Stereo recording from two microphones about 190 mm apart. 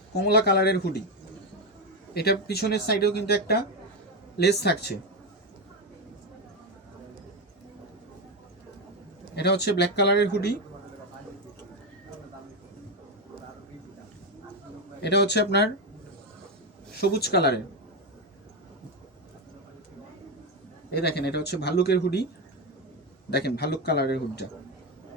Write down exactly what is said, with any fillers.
কমলা কালারের হুডি। এটা পিছনের সাইডেও কিন্তু একটা লেস থাকছে। এটা হচ্ছে ব্ল্যাক কালারের হুডি। এটা হচ্ছে আপনার সবুজ কালারের। এই দেখেন এটা হচ্ছে ভাল্লুকের হুডি, দেখেন ভাল্লুক কালারের হুডটা।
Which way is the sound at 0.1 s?
60° left (ahead or behind).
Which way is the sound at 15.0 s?
65° left (ahead or behind).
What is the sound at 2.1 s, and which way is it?
Speech, 55° left (ahead or behind).